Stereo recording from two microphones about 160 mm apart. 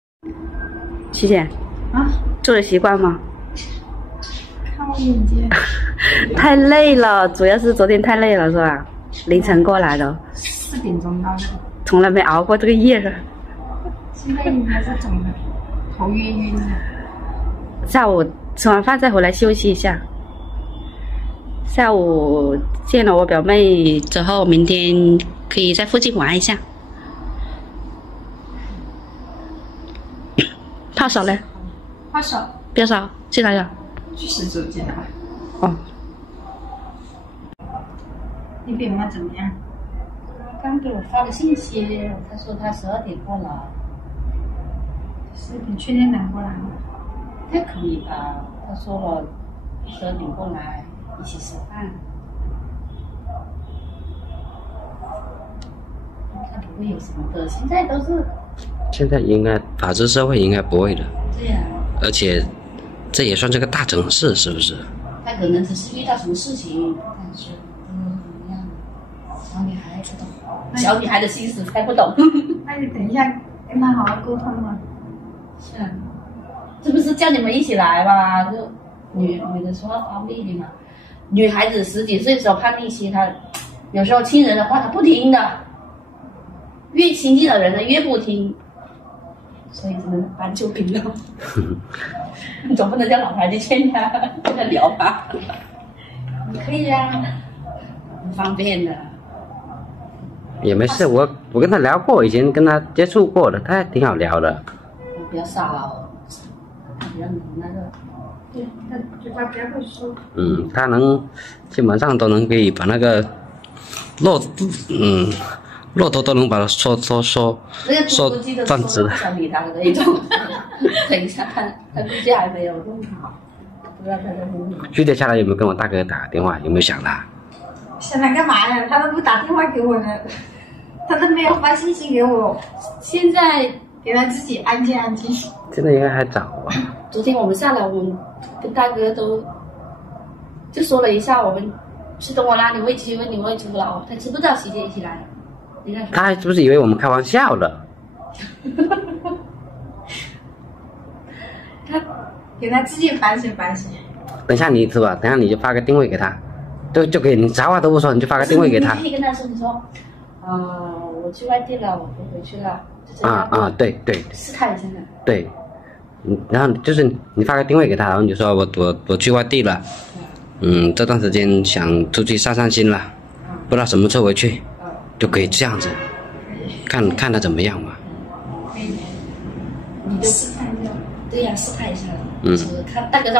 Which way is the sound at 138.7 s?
20° right (ahead or behind).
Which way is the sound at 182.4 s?
Centre (ahead or behind).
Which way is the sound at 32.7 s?
10° right (ahead or behind).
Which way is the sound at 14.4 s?
10° right (ahead or behind).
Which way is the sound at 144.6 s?
25° right (ahead or behind).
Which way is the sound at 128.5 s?
Centre (ahead or behind).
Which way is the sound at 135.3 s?
10° right (ahead or behind).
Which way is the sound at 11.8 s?
10° right (ahead or behind).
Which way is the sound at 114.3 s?
5° right (ahead or behind).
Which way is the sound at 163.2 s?
Centre (ahead or behind).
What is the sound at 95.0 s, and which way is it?
Speech, 20° right (ahead or behind).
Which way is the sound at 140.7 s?
25° right (ahead or behind).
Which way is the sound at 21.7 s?
10° right (ahead or behind).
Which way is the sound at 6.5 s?
15° right (ahead or behind).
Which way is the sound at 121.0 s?
25° right (ahead or behind).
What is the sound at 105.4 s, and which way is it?
Speech, 20° right (ahead or behind).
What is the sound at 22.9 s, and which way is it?
Speech, 5° right (ahead or behind).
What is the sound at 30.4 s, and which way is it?
Hiccup, 10° right (ahead or behind).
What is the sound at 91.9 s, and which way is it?
Speech, centre (ahead or behind).